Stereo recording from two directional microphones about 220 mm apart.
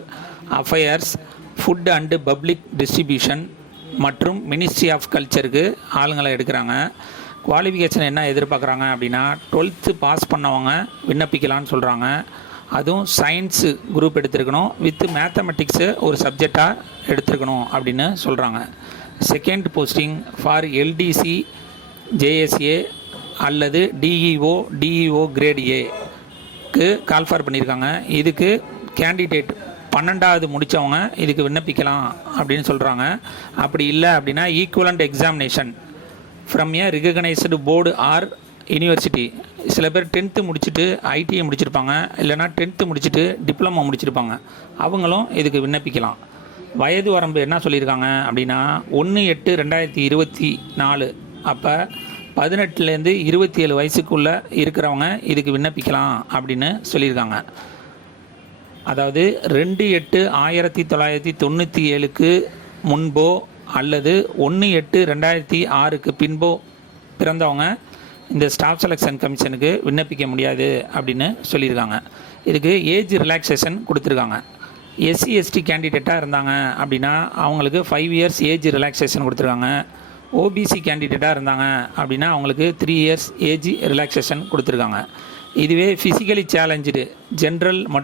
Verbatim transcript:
Affairs, food and public distribution மற்றும் ministry of கல்ச்சருக்கு ஆளுங்களை எடுக்கிறாங்க. குவாலிஃபிகேஷன் என்ன எதிர்பார்க்குறாங்க அப்படின்னா டுவெல்த்து பாஸ் பண்ணவங்க விண்ணப்பிக்கலான்னு சொல்கிறாங்க. அதுவும் சயின்ஸு குரூப் எடுத்துருக்கணும், வித் மேத்தமெட்டிக்ஸு ஒரு சப்ஜெக்டாக எடுத்துருக்கணும் அப்படின்னு சொல்கிறாங்க. Second posting for LDC JSA அல்லது டிஇஓ டிஇஓ கிரேட் ஏக்கு கால்ஃபார் பண்ணியிருக்காங்க. இதுக்கு கேண்டிடேட் பன்னெண்டாவது முடித்தவங்க இதுக்கு விண்ணப்பிக்கலாம் அப்படின்னு சொல்கிறாங்க. அப்படி இல்லை அப்படின்னா equivalent examination from A recognised board R university. சில பேர் டென்த்து முடிச்சுட்டு ஐடிஐ முடிச்சிருப்பாங்க, இல்லைனா டென்த்து முடிச்சுட்டு டிப்ளமோ முடிச்சிருப்பாங்க, அவங்களும் இதுக்கு விண்ணப்பிக்கலாம். வயது வரம்பு என்ன சொல்லியிருக்காங்க அப்படின்னா ஒன்று எட்டு ரெண்டாயிரத்தி இருபத்தி நாலு அப்போ பதினெட்டுலேருந்து இருபத்தி ஏழு வயசுக்குள்ளே இருக்கிறவங்க இதுக்கு விண்ணப்பிக்கலாம் அப்படின்னு சொல்லியிருக்காங்க. அதாவது ரெண்டு எட்டு ஆயிரத்தி தொள்ளாயிரத்தி தொண்ணூற்றி ஏழுக்கு முன்போ அல்லது ஒன்று எட்டு ரெண்டாயிரத்தி ஆறுக்கு பின்போ பிறந்தவங்க இந்த ஸ்டாஃப் செலெக்ஷன் கமிஷனுக்கு விண்ணப்பிக்க முடியாது அப்படின்னு சொல்லியிருக்காங்க. இதுக்கு ஏஜ் ரிலாக்ஸேஷன் கொடுத்துருக்காங்க. எஸ்சி எஸ்டி கேண்டிடேட்டாக இருந்தாங்க அப்படின்னா அவங்களுக்கு ஃபைவ் இயர்ஸ் ஏஜ் ரிலாக்ஸேஷன் கொடுத்துருக்காங்க. ஓபிசி கேண்டிடேட்டாக இருந்தாங்க அப்படின்னா அவங்களுக்கு த்ரீ இயர்ஸ் ஏஜ் ரிலாக்ஸேஷன் கொடுத்துருக்காங்க. இதுவே ஃபிசிக்கலி சேலஞ்சு ஜென்ரல் மற்றும்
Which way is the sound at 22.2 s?
45° right (ahead or behind).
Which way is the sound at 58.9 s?
40° right (ahead or behind).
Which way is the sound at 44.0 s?
40° right (ahead or behind).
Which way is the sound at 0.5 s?
45° right (ahead or behind).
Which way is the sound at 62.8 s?
35° right (ahead or behind).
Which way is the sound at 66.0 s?
40° right (ahead or behind).